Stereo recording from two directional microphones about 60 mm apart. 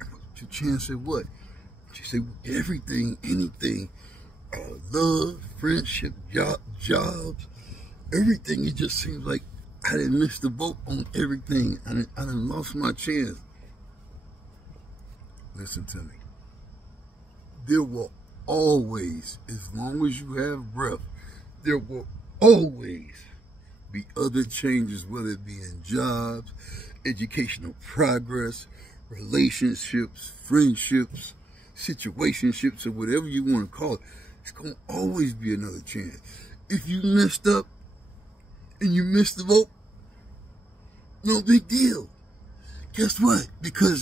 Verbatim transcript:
Chance said, what? She said, everything, anything, uh, love, friendship, job, jobs, everything. It just seems like I didn't miss the boat on everything. I didn't, I didn't lost my chance. Listen to me. There will always, as long as you have breath, there will always be other changes, whether it be in jobs, educational progress, relationships, friendships, situationships, or whatever you want to call it. It's going to always be another chance. If you messed up and you missed the boat, no big deal. Guess what? Because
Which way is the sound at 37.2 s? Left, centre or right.
Centre.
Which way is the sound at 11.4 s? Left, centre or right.
Left.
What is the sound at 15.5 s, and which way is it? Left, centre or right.
Speech, left.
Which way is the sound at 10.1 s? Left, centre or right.
Left.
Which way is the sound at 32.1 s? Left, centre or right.
Centre.